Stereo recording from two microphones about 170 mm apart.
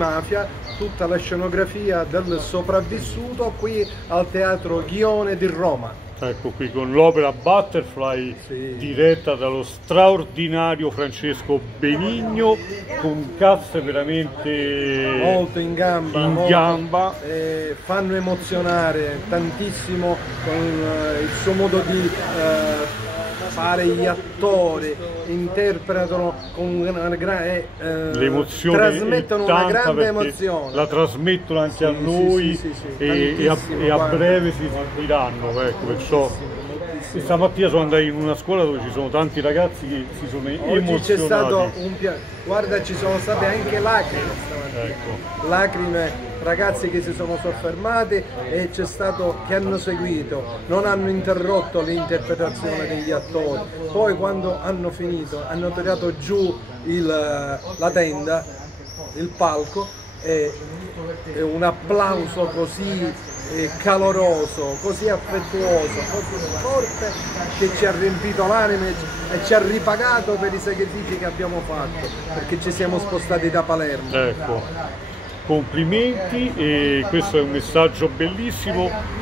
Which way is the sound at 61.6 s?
15° left (ahead or behind).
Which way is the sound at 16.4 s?
5° right (ahead or behind).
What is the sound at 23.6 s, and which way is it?
A man's voice, 10° left (ahead or behind).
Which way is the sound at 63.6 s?
15° left (ahead or behind).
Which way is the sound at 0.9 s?
10° left (ahead or behind).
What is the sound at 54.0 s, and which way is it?
Speech, 15° left (ahead or behind).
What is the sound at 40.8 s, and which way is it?
Speech, 10° left (ahead or behind).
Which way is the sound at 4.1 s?
10° left (ahead or behind).